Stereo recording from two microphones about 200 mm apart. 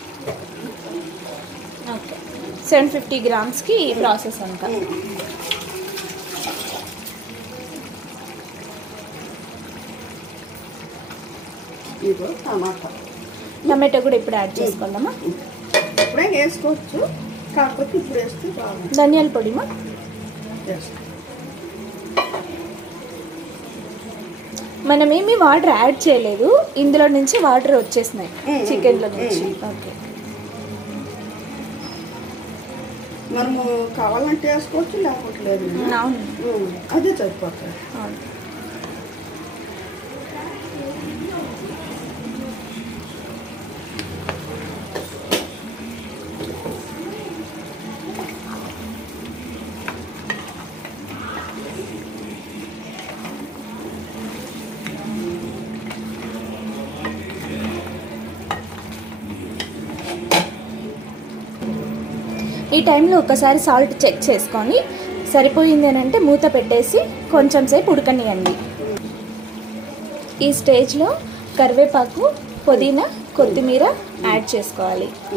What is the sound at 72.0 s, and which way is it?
A woman's voice, 25° right (ahead or behind).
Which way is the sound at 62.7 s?
20° right (ahead or behind).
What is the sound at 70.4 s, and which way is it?
A woman's voice, 25° right (ahead or behind).